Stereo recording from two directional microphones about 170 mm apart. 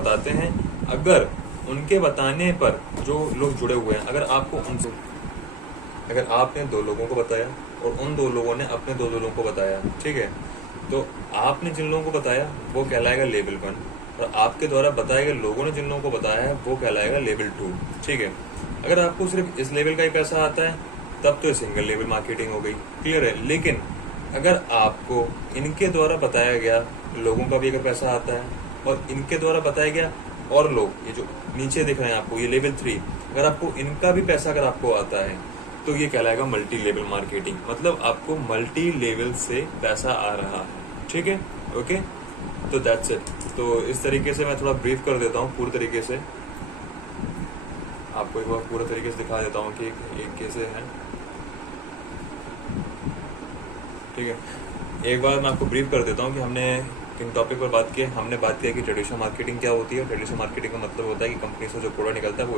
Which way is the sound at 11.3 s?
55° left (ahead or behind).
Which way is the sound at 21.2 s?
50° left (ahead or behind).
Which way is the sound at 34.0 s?
55° left (ahead or behind).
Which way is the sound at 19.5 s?
55° left (ahead or behind).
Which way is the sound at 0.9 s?
45° left (ahead or behind).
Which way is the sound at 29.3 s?
50° left (ahead or behind).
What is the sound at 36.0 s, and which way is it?
Speech, 45° left (ahead or behind).